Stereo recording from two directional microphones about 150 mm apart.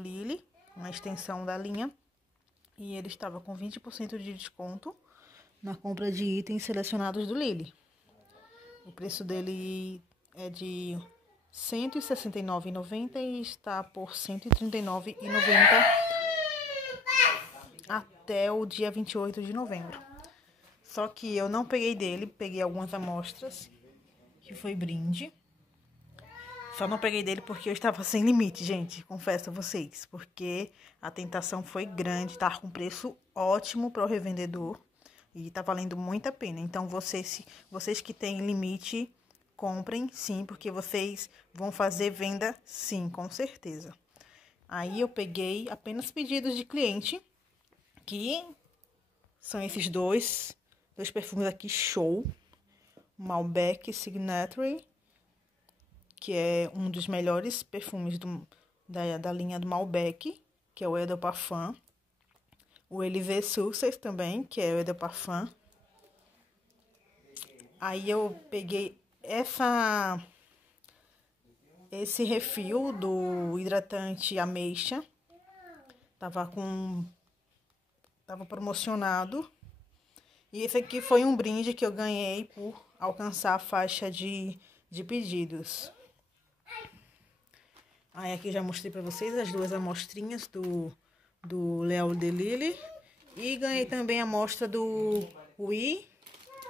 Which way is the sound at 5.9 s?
20° right (ahead or behind).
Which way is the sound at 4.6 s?
10° right (ahead or behind).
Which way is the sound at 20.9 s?
Centre (ahead or behind).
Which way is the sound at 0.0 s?
5° right (ahead or behind).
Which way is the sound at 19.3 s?
20° left (ahead or behind).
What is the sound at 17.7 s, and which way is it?
Speech, 5° right (ahead or behind).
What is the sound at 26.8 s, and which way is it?
Speech, centre (ahead or behind).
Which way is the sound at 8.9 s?
5° right (ahead or behind).